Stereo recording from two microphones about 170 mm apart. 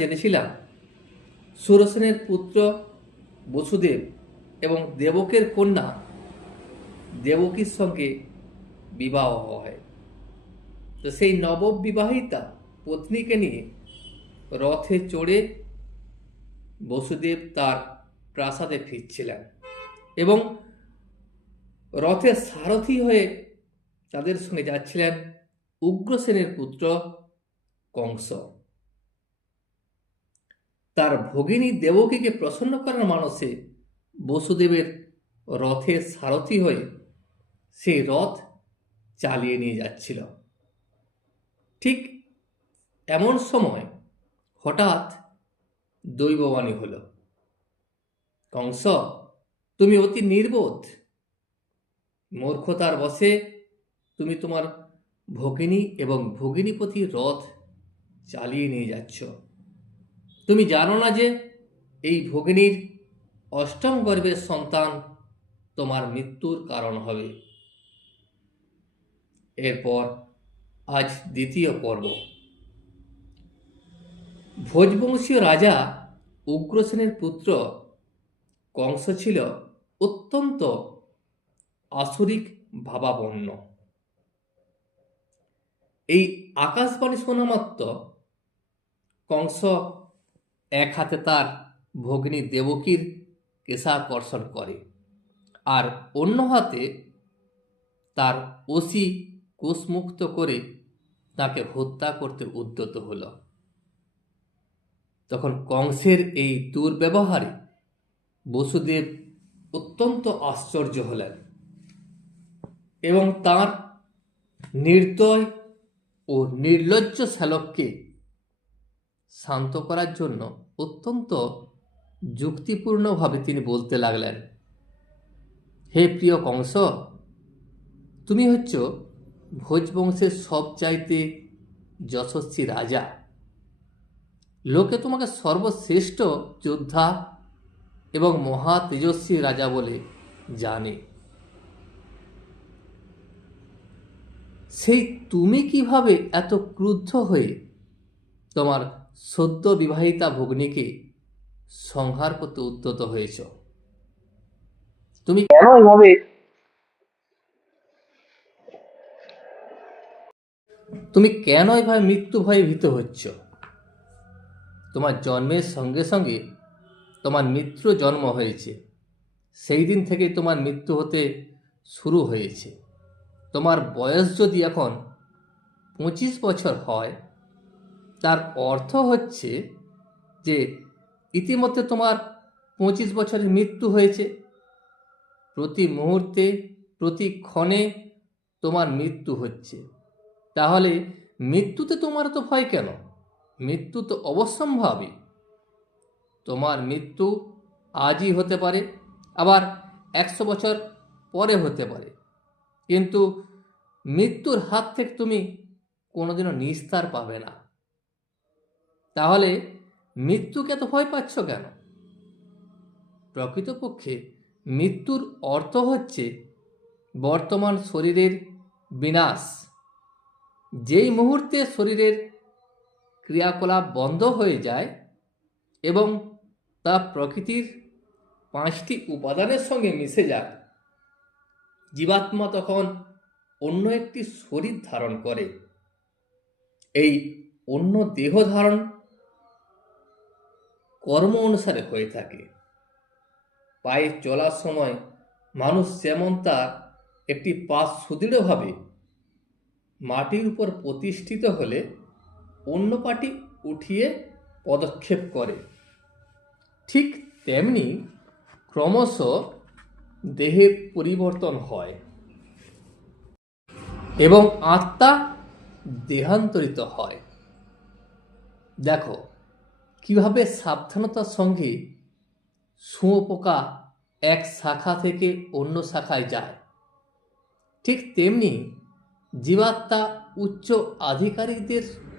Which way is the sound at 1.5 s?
40° left (ahead or behind).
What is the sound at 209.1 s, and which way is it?
Speech, 30° left (ahead or behind).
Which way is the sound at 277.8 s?
30° left (ahead or behind).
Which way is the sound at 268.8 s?
25° left (ahead or behind).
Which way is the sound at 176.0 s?
25° left (ahead or behind).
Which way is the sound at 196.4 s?
25° left (ahead or behind).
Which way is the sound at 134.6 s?
25° left (ahead or behind).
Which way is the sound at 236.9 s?
45° left (ahead or behind).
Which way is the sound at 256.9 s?
25° left (ahead or behind).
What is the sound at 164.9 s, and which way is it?
Speech, 25° left (ahead or behind).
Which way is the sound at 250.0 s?
45° left (ahead or behind).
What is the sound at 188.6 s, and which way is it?
Speech, 25° left (ahead or behind).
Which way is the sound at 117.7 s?
25° left (ahead or behind).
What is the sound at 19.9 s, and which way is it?
Harmonica, 35° left (ahead or behind).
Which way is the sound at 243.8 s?
45° left (ahead or behind).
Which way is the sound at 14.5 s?
40° left (ahead or behind).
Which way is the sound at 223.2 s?
30° left (ahead or behind).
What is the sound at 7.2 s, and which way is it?
Speech, 40° left (ahead or behind).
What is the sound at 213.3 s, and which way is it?
Speech, 30° left (ahead or behind).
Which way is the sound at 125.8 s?
25° left (ahead or behind).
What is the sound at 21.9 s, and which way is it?
Speech, 45° left (ahead or behind).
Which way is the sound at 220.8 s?
30° left (ahead or behind).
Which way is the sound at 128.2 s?
25° left (ahead or behind).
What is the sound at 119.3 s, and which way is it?
Speech, 25° left (ahead or behind).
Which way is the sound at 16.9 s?
40° left (ahead or behind).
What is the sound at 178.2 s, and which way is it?
A man's voice, 30° left (ahead or behind).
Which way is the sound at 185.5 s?
25° left (ahead or behind).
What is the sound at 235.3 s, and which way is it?
Speech, 45° left (ahead or behind).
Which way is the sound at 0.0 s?
40° left (ahead or behind).